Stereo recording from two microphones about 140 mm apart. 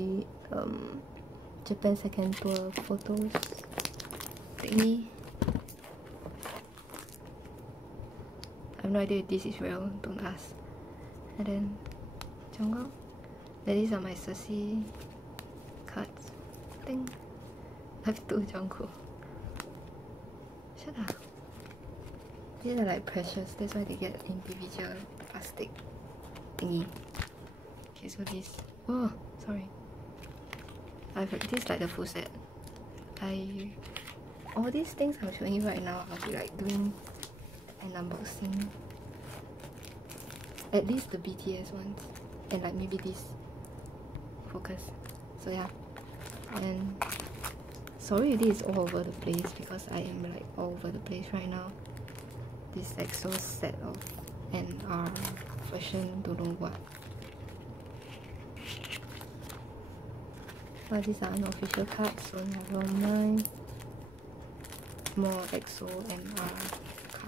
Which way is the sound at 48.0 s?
40° right (ahead or behind).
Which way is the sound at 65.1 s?
5° left (ahead or behind).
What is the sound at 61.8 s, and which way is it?
Speech, 45° right (ahead or behind).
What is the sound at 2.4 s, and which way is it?
Speech, 45° right (ahead or behind).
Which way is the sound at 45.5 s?
35° right (ahead or behind).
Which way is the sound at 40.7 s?
35° right (ahead or behind).